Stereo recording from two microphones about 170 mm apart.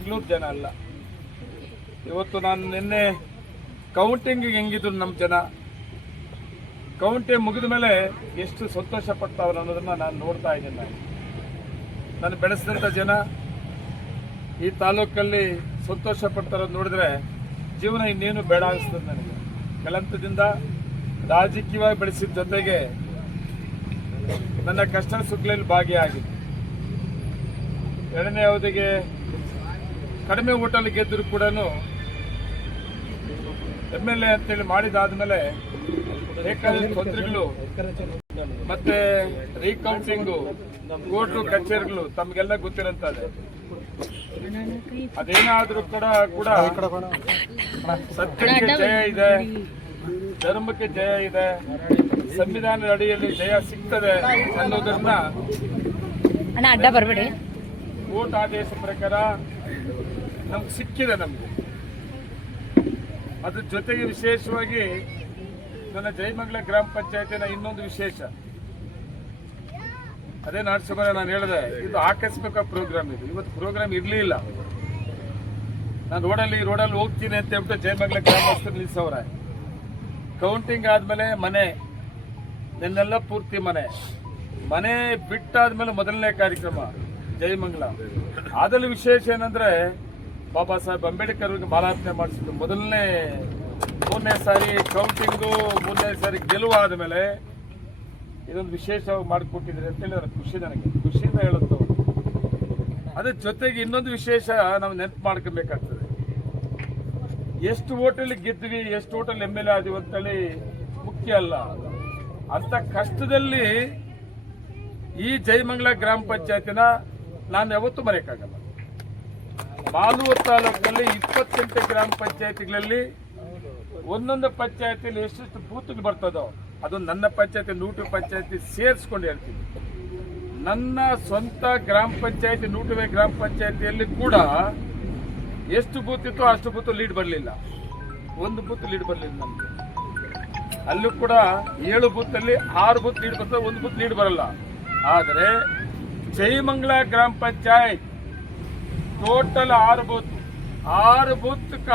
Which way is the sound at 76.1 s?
5° left (ahead or behind).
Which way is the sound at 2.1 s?
5° left (ahead or behind).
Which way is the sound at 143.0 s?
Centre (ahead or behind).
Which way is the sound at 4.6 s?
10° left (ahead or behind).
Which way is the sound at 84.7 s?
5° left (ahead or behind).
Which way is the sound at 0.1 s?
10° left (ahead or behind).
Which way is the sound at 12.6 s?
10° left (ahead or behind).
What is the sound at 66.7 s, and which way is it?
Speech, 5° left (ahead or behind).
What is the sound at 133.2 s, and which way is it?
Speech, 10° left (ahead or behind).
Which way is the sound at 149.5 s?
5° left (ahead or behind).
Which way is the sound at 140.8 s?
10° left (ahead or behind).